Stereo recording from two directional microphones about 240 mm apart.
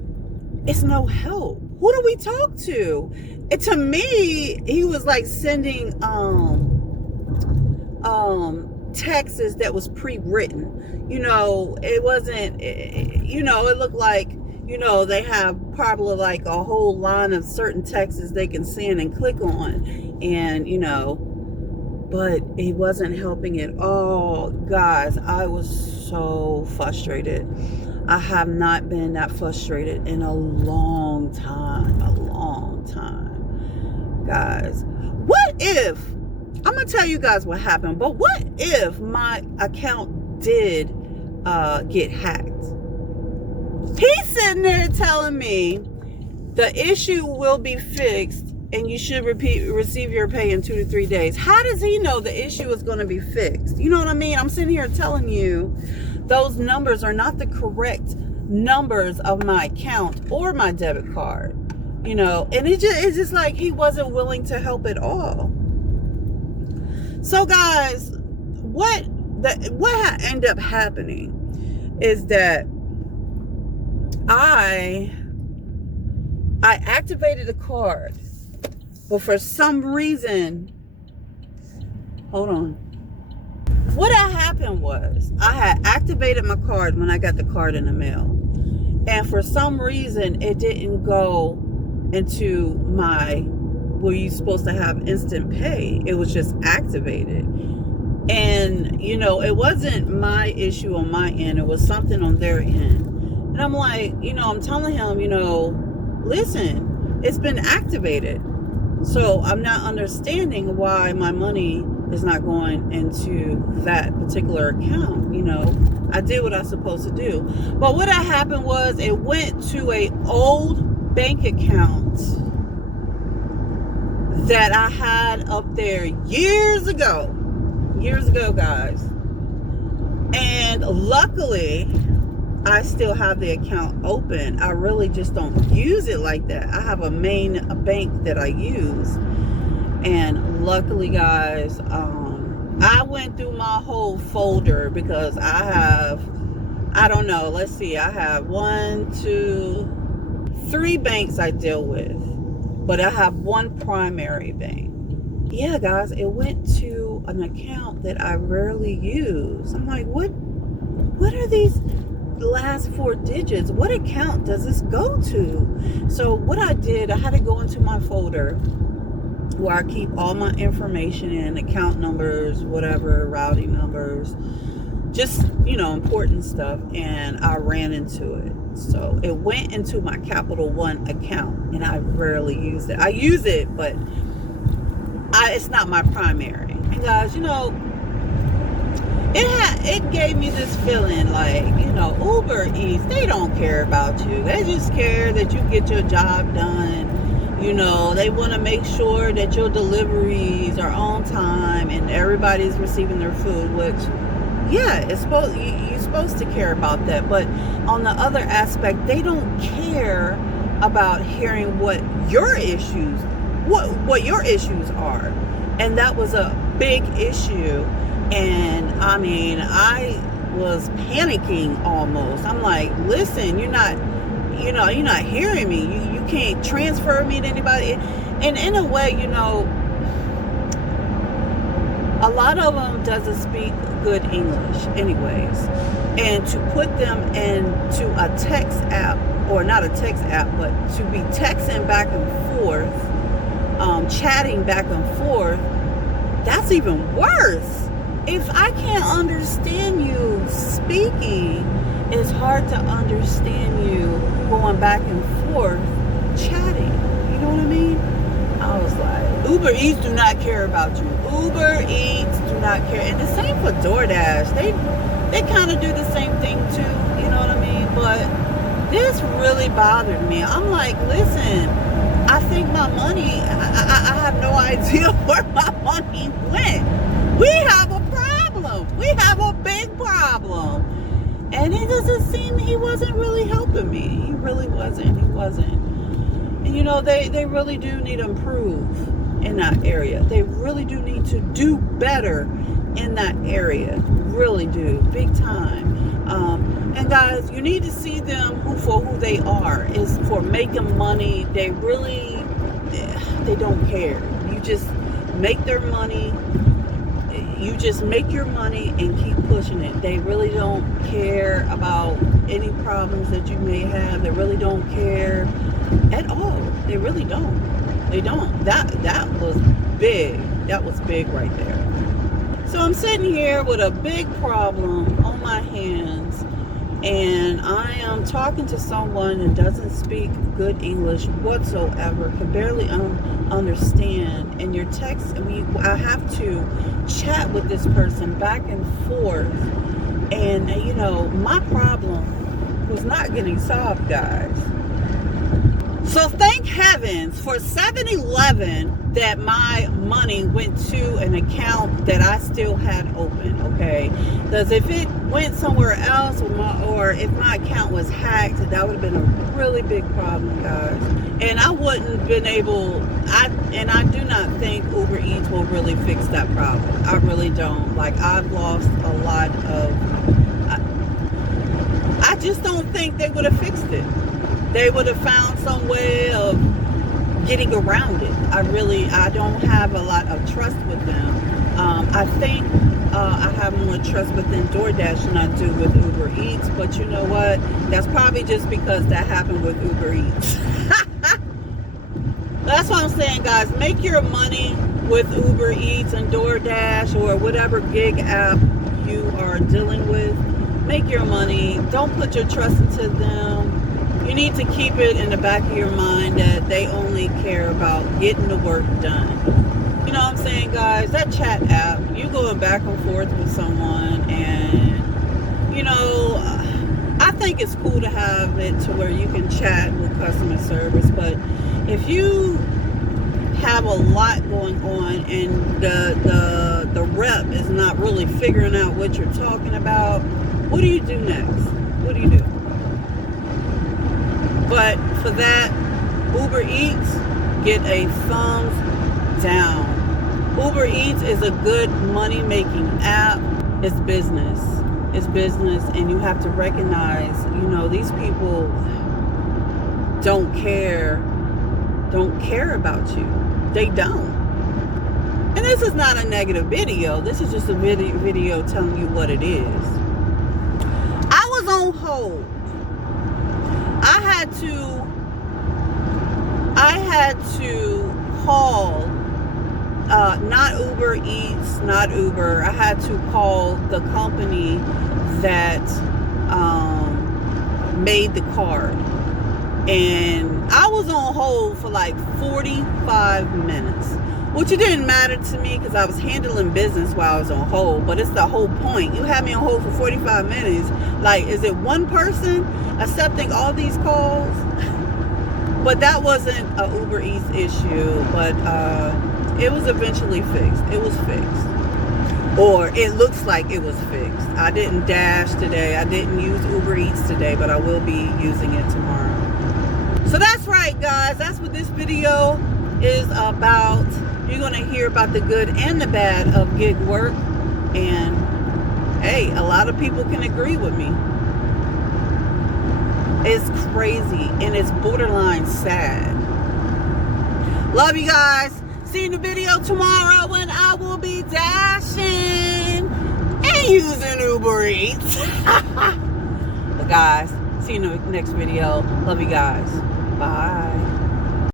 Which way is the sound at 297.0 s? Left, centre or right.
Centre.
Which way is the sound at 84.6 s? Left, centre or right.
Centre.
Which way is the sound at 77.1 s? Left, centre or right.
Centre.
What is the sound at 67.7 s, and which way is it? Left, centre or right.
Speech, centre.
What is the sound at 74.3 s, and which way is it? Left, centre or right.
Speech, centre.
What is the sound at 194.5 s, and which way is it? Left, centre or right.
Speech, centre.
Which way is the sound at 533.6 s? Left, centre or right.
Centre.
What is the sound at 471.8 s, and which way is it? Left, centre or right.
Speech, centre.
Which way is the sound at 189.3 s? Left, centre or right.
Centre.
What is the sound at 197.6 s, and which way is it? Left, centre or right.
Speech, centre.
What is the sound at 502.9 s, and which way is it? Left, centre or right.
Speech, centre.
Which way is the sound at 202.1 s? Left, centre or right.
Centre.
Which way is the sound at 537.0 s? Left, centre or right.
Centre.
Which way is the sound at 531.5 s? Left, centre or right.
Centre.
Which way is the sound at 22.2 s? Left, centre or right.
Centre.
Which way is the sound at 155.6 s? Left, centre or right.
Centre.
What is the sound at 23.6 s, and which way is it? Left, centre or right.
Speech, centre.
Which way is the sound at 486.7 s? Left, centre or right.
Centre.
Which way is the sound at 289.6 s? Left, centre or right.
Centre.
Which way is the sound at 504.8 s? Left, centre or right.
Centre.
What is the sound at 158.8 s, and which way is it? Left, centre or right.
Speech, centre.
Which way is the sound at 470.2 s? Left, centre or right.
Centre.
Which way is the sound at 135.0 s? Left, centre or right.
Centre.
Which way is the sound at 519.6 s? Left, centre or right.
Centre.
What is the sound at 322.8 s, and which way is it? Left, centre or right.
Speech, centre.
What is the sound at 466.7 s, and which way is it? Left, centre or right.
Speech, centre.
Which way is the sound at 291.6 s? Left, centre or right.
Centre.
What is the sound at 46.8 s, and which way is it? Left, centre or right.
Speech, centre.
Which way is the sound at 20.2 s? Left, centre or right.
Centre.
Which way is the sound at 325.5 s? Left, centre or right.
Centre.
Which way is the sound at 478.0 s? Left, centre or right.
Centre.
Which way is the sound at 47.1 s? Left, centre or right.
Centre.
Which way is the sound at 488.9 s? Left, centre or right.
Centre.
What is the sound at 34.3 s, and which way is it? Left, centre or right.
Speech, centre.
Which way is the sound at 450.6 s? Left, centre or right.
Centre.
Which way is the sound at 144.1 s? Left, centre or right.
Centre.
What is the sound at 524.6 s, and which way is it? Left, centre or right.
Speech, centre.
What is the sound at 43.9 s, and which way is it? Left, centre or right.
A woman's voice, centre.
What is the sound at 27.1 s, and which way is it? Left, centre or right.
Speech, centre.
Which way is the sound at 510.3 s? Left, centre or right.
Centre.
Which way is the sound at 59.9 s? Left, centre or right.
Centre.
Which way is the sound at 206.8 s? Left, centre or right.
Centre.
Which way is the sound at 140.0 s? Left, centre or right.
Centre.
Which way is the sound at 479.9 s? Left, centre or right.
Centre.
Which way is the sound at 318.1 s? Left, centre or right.
Centre.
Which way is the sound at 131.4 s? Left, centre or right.
Centre.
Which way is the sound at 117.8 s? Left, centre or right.
Centre.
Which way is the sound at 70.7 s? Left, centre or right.
Centre.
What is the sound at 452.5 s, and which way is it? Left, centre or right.
Speech, centre.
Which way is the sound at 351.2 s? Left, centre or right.
Centre.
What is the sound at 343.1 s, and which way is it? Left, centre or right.
Speech, centre.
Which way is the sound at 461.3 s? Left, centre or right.
Centre.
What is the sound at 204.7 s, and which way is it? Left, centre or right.
Speech, centre.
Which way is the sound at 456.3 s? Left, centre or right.
Centre.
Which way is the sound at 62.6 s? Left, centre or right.
Centre.